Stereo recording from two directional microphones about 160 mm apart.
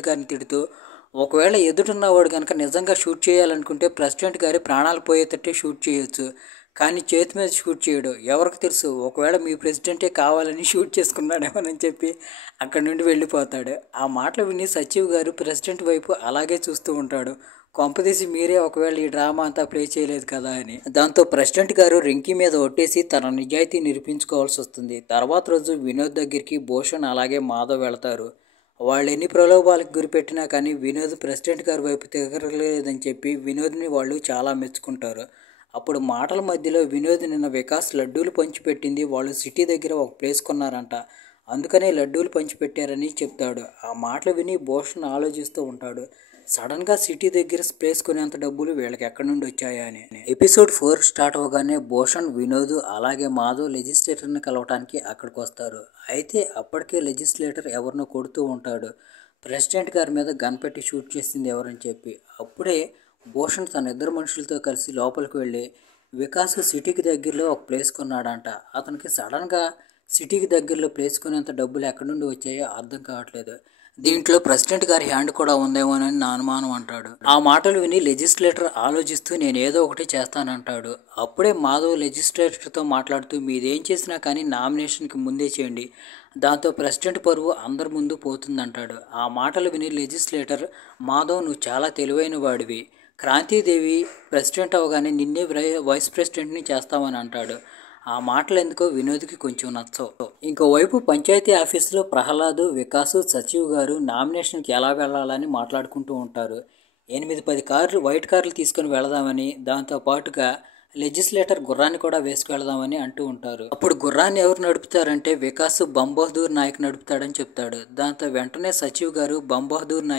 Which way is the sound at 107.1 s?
35° left (ahead or behind).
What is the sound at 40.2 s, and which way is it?
Speech, 35° left (ahead or behind).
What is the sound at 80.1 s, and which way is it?
Speech, 35° left (ahead or behind).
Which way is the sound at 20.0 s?
40° left (ahead or behind).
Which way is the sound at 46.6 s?
35° left (ahead or behind).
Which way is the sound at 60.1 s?
35° left (ahead or behind).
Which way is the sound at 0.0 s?
40° left (ahead or behind).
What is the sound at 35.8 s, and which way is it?
A man's voice, 35° left (ahead or behind).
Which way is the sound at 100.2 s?
35° left (ahead or behind).